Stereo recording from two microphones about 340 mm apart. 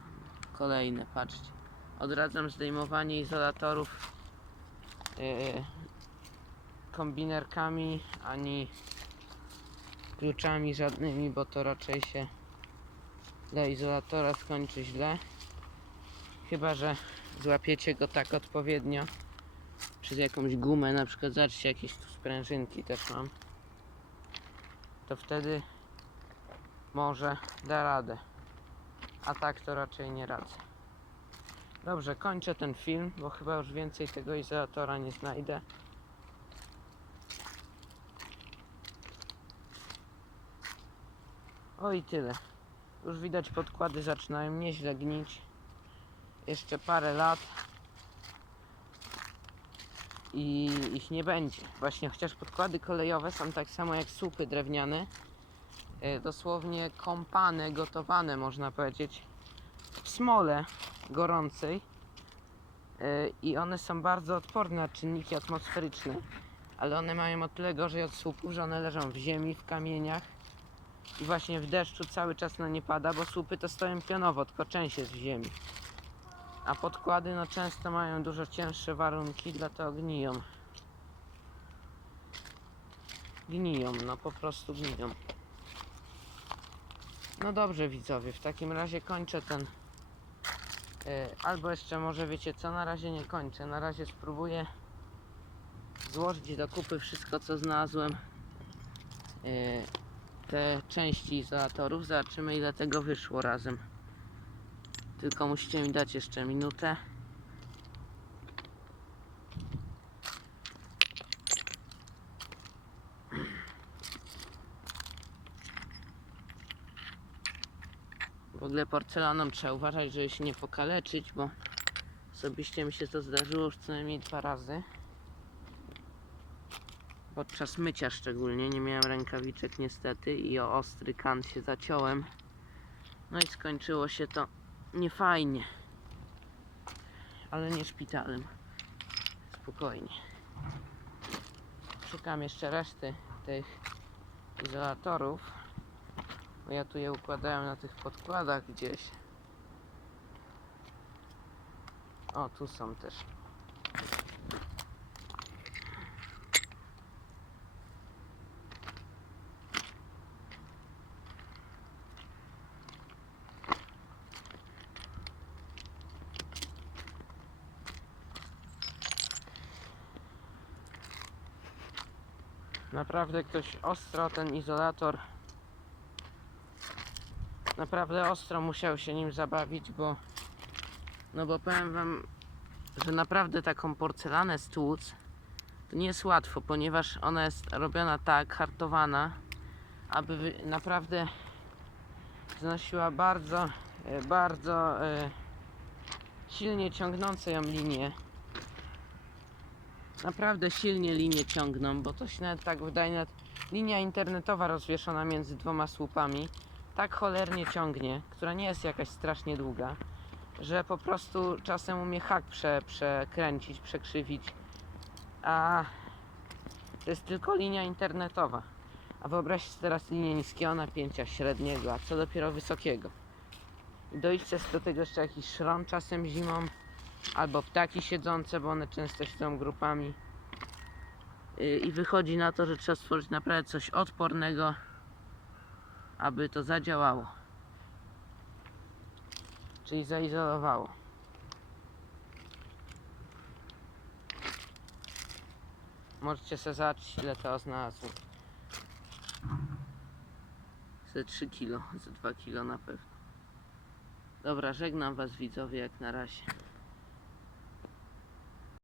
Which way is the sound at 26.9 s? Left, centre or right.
Centre.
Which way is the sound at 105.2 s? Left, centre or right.
Centre.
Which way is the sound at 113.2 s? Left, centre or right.
Centre.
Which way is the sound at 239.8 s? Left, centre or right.
Centre.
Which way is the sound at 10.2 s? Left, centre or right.
Right.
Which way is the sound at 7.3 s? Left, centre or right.
Centre.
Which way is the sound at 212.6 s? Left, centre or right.
Centre.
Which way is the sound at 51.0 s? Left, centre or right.
Centre.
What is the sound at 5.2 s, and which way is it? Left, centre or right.
A woman's voice, centre.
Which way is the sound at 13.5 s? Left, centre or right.
Centre.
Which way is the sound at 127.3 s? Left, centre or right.
Centre.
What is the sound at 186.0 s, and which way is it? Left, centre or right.
Speech, centre.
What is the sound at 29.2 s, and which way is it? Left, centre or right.
Speech, centre.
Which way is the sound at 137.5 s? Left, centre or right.
Centre.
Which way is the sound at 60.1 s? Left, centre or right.
Centre.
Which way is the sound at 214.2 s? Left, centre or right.
Centre.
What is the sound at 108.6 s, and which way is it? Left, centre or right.
Typing, centre.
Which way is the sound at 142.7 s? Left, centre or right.
Centre.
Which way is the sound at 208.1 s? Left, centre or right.
Centre.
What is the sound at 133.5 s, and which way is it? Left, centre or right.
Speech, centre.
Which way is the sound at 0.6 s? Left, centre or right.
Centre.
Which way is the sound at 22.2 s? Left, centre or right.
Centre.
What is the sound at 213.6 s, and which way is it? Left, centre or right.
Speech, right.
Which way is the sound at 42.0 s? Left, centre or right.
Centre.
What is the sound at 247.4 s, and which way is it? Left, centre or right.
Speech, centre.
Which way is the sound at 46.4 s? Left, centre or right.
Centre.